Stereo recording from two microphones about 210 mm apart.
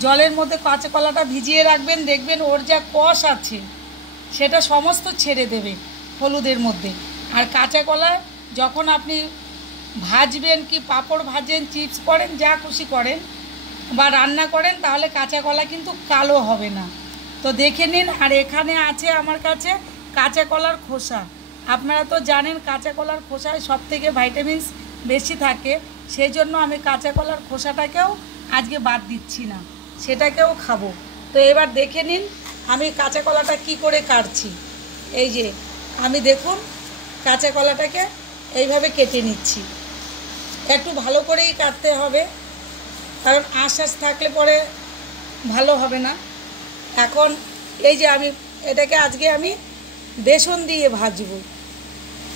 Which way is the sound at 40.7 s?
35° right (ahead or behind).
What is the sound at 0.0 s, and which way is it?
A woman's voice, 30° right (ahead or behind).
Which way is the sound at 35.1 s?
40° right (ahead or behind).